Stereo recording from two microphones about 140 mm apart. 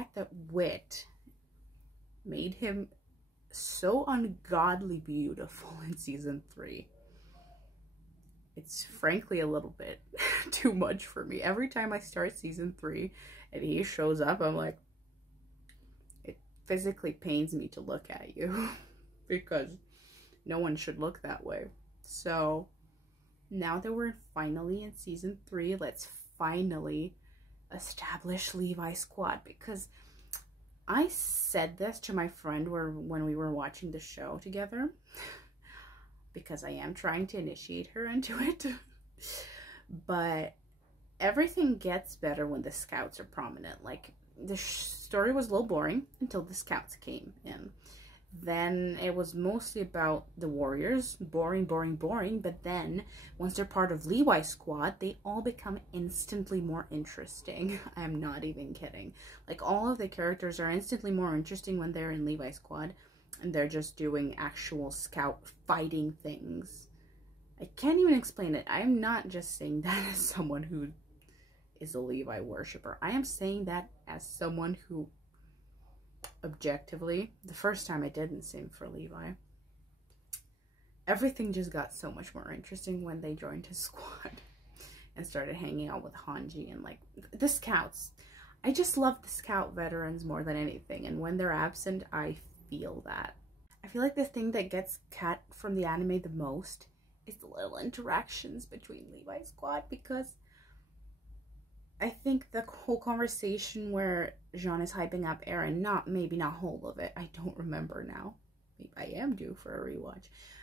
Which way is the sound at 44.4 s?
20° right (ahead or behind).